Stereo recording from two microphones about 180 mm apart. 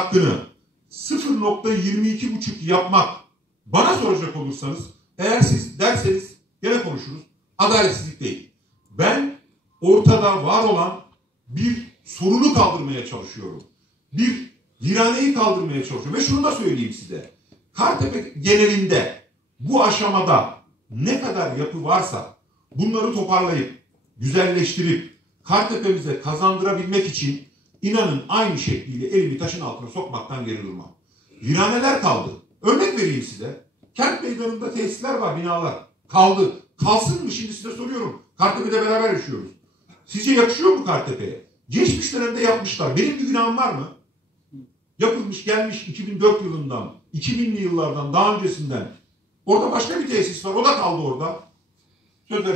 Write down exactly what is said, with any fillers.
hakkını sıfır nokta yirmi iki buçuk yapmak, bana soracak olursanız, eğer siz derseniz gene konuşuruz, adaletsizlik değil. Ben ortada var olan bir sorunu kaldırmaya çalışıyorum. Bir viraneyi kaldırmaya çalışıyorum. Ve şunu da söyleyeyim size. Kartepe genelinde bu aşamada ne kadar yapı varsa bunları toparlayıp, güzelleştirip Kartepe'mize kazandırabilmek için inanın aynı şekliyle elimi taşın altına sokmaktan geri durmam. Viraneler kaldı. Örnek vereyim size. Kent meydanında tesisler var, binalar. Kaldı. Kalsın mı şimdi size soruyorum. Kartepe'de beraber yaşıyoruz. Sizce yakışıyor mu Kartepe'ye? Geçmiş dönemde yapmışlar. Benim bir günahım var mı? Yapılmış gelmiş iki bin dört yılından, iki binli yıllardan daha öncesinden. Orada başka bir tesis var. O da kaldı orada. Söz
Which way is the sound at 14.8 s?
30° right (ahead or behind).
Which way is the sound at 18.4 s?
30° right (ahead or behind).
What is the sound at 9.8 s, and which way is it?
Speech, 35° right (ahead or behind).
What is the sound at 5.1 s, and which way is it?
Speech, 30° right (ahead or behind).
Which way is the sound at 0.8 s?
30° right (ahead or behind).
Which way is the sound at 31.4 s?
30° right (ahead or behind).